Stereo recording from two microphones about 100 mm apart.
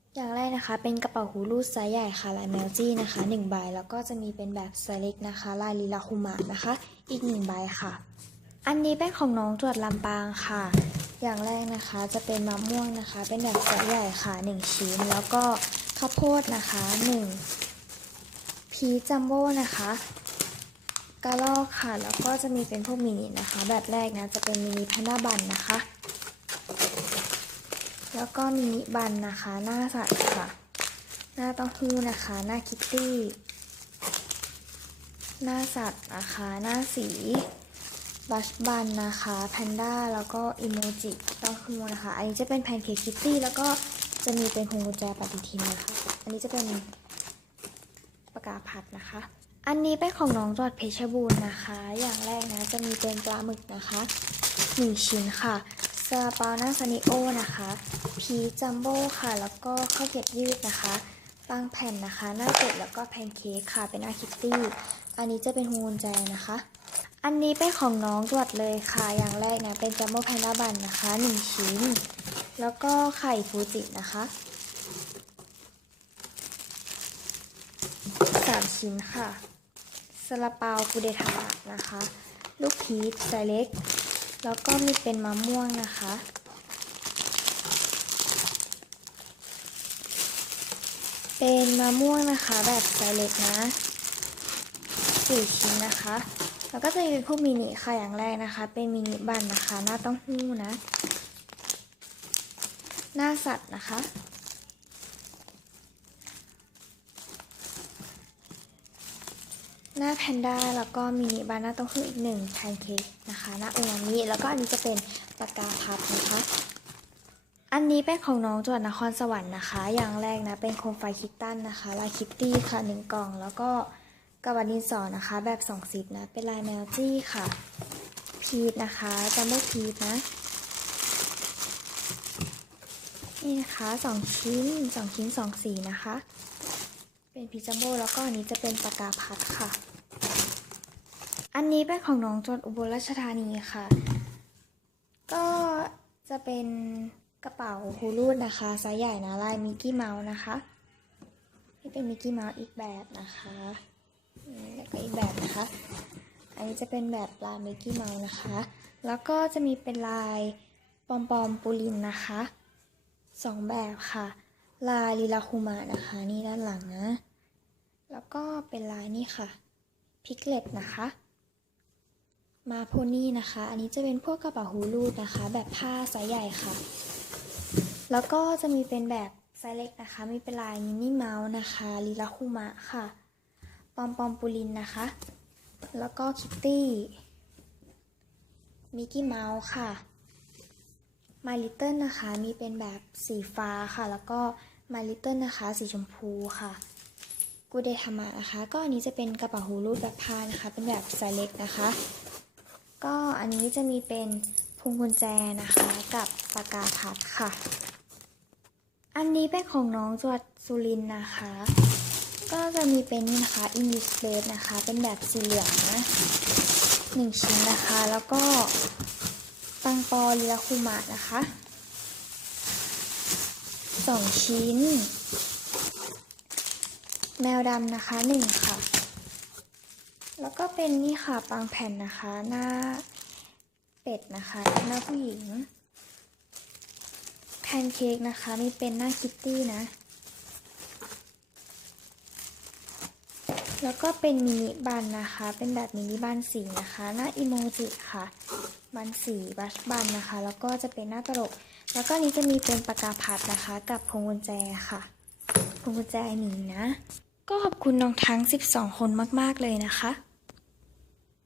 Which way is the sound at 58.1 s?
40° right (ahead or behind).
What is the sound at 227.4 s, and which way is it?
Speech, 35° right (ahead or behind).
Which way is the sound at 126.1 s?
55° right (ahead or behind).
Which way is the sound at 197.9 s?
55° right (ahead or behind).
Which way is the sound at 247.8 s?
20° right (ahead or behind).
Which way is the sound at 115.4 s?
55° right (ahead or behind).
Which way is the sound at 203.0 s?
30° left (ahead or behind).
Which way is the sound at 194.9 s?
40° right (ahead or behind).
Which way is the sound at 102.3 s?
25° right (ahead or behind).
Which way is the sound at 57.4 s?
20° right (ahead or behind).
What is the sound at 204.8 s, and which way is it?
Speech, 35° right (ahead or behind).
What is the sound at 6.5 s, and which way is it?
A woman's voice, 55° right (ahead or behind).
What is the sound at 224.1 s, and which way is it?
Speech, 65° right (ahead or behind).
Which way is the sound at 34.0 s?
25° right (ahead or behind).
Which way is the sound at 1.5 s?
40° right (ahead or behind).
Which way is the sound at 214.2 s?
30° right (ahead or behind).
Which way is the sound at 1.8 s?
65° right (ahead or behind).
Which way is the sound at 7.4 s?
30° right (ahead or behind).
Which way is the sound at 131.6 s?
45° right (ahead or behind).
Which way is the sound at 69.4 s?
45° right (ahead or behind).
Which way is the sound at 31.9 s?
30° right (ahead or behind).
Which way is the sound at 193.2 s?
30° right (ahead or behind).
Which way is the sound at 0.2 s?
35° right (ahead or behind).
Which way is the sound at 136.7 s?
25° right (ahead or behind).